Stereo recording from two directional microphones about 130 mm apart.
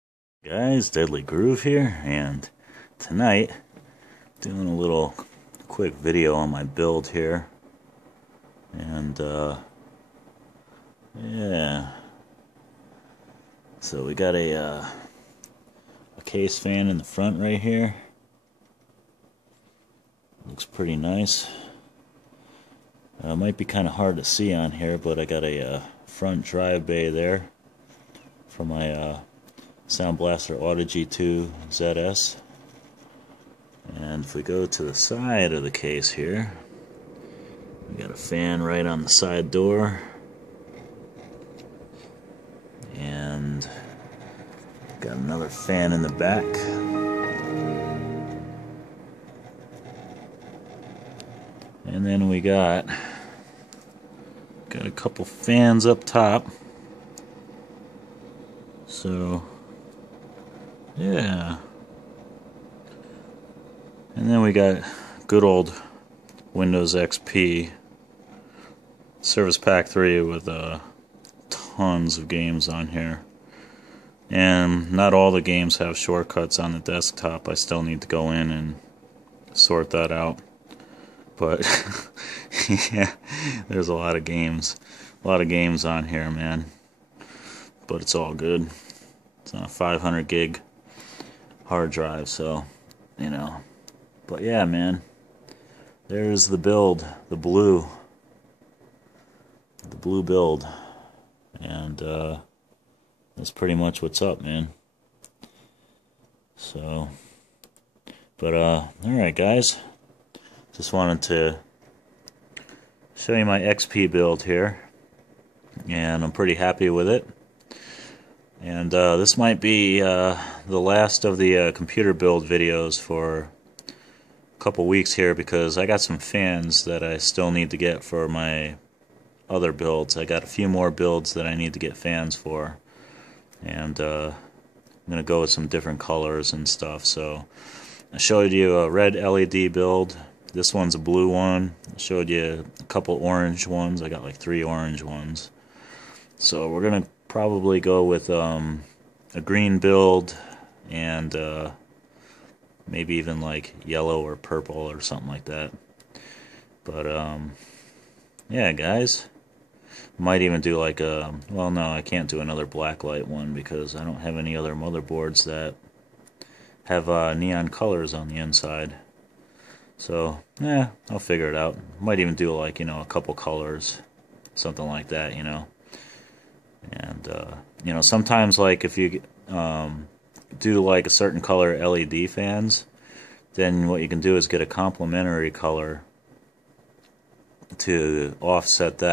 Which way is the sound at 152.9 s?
5° left (ahead or behind).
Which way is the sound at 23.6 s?
65° left (ahead or behind).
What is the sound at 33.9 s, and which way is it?
Speech, 35° left (ahead or behind).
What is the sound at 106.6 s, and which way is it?
Speech, 90° left.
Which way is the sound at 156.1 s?
10° left (ahead or behind).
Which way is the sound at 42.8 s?
5° left (ahead or behind).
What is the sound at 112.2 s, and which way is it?
Speech, 15° left (ahead or behind).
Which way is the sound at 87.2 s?
Centre (ahead or behind).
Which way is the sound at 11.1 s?
30° left (ahead or behind).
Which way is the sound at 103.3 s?
60° left (ahead or behind).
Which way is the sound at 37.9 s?
5° right (ahead or behind).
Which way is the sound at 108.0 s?
90° left.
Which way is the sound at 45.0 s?
25° left (ahead or behind).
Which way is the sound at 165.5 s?
10° left (ahead or behind).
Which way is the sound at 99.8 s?
25° left (ahead or behind).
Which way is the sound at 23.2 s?
65° left (ahead or behind).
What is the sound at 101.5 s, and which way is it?
Speech, 40° left (ahead or behind).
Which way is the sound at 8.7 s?
25° left (ahead or behind).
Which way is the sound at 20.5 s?
50° left (ahead or behind).